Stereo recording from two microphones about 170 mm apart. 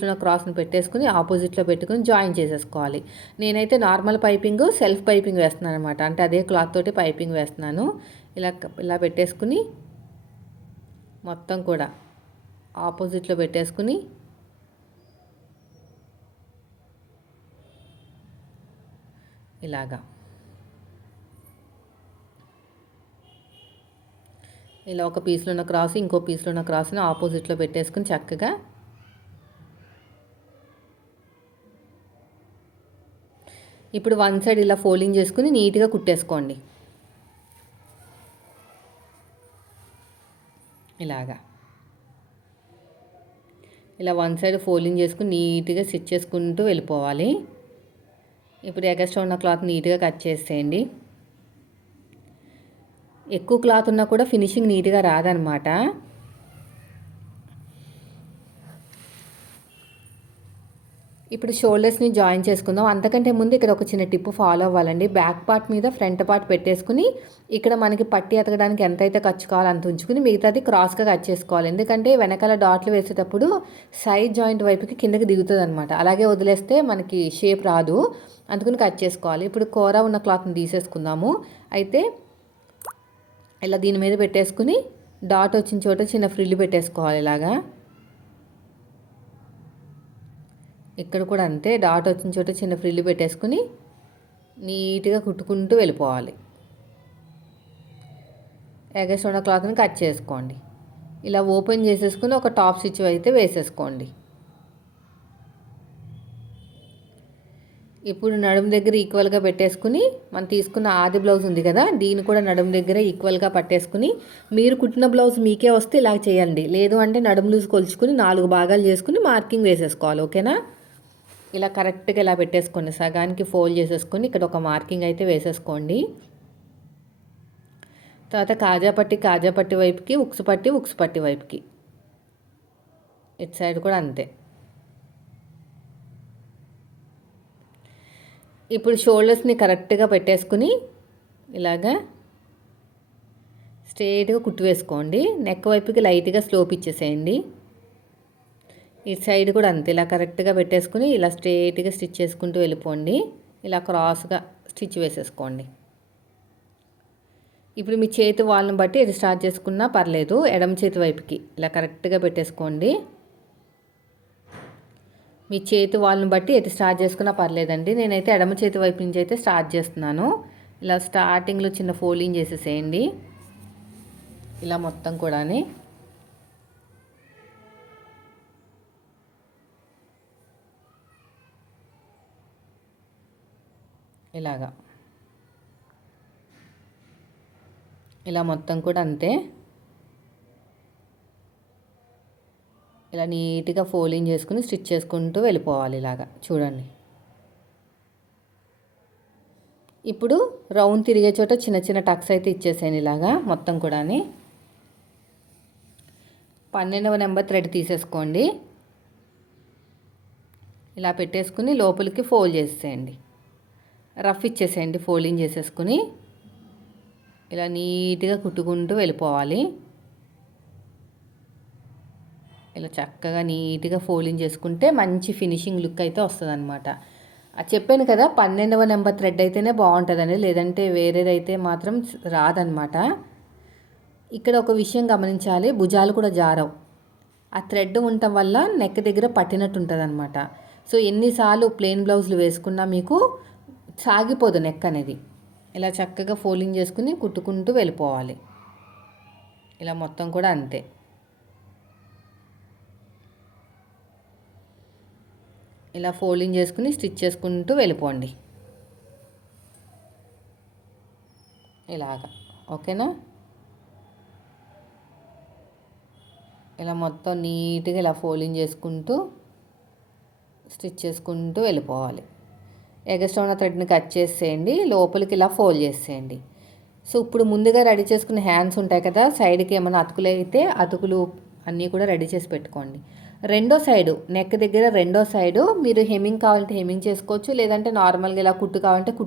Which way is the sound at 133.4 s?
35° right (ahead or behind).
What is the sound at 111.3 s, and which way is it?
A woman's voice, 30° right (ahead or behind).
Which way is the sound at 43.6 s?
30° right (ahead or behind).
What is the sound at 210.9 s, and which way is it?
A woman's voice, 30° right (ahead or behind).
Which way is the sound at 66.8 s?
30° right (ahead or behind).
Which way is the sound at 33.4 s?
35° right (ahead or behind).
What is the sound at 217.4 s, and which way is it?
A woman's voice, 30° right (ahead or behind).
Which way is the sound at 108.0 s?
30° right (ahead or behind).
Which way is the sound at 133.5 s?
30° right (ahead or behind).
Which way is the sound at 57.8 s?
35° right (ahead or behind).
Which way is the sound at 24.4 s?
35° right (ahead or behind).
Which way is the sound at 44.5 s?
30° right (ahead or behind).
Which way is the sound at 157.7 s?
35° right (ahead or behind).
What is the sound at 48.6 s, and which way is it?
A woman's voice, 35° right (ahead or behind).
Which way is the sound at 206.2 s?
30° right (ahead or behind).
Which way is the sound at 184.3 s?
30° right (ahead or behind).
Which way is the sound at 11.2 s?
35° right (ahead or behind).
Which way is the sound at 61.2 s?
30° right (ahead or behind).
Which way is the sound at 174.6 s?
25° right (ahead or behind).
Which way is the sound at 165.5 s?
35° right (ahead or behind).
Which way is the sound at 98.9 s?
30° right (ahead or behind).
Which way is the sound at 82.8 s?
5° left (ahead or behind).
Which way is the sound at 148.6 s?
35° right (ahead or behind).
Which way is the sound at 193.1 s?
30° right (ahead or behind).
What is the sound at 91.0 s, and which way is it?
A woman's voice, 35° right (ahead or behind).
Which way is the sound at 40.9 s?
35° right (ahead or behind).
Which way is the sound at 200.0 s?
30° right (ahead or behind).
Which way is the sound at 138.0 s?
30° right (ahead or behind).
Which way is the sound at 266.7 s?
30° right (ahead or behind).